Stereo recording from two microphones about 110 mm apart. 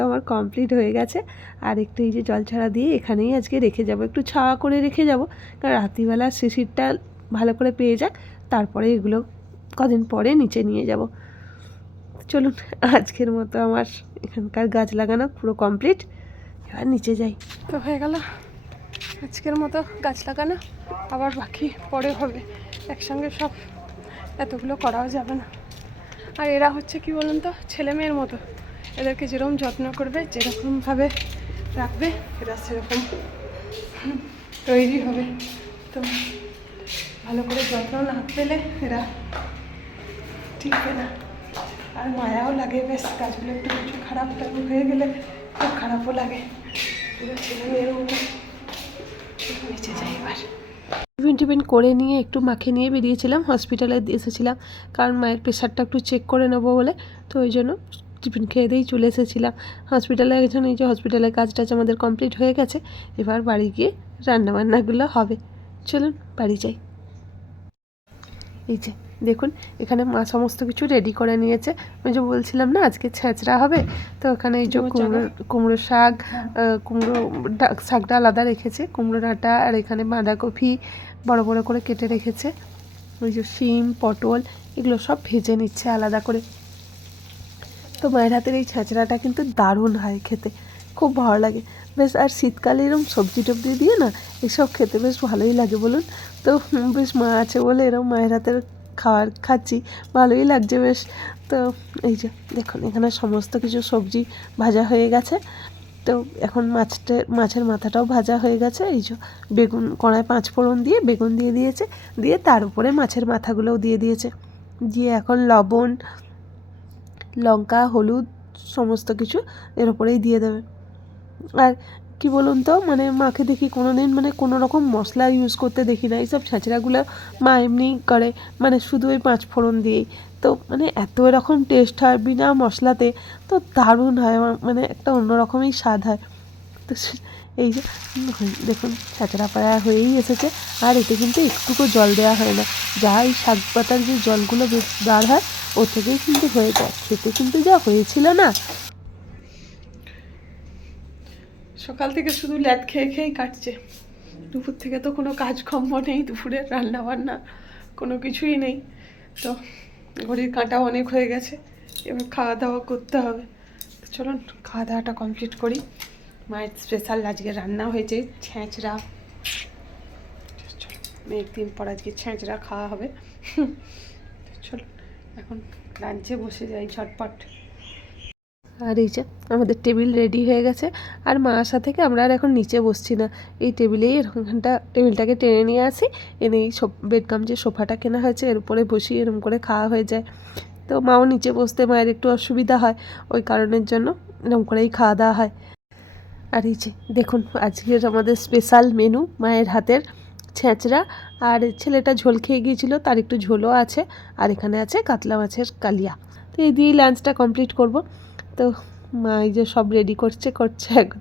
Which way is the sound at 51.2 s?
40° left (ahead or behind).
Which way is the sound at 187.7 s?
35° left (ahead or behind).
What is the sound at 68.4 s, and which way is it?
A woman's voice, 30° left (ahead or behind).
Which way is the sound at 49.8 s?
5° right (ahead or behind).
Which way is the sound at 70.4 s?
30° left (ahead or behind).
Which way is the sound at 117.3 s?
35° left (ahead or behind).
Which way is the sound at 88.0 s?
25° left (ahead or behind).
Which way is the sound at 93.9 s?
35° left (ahead or behind).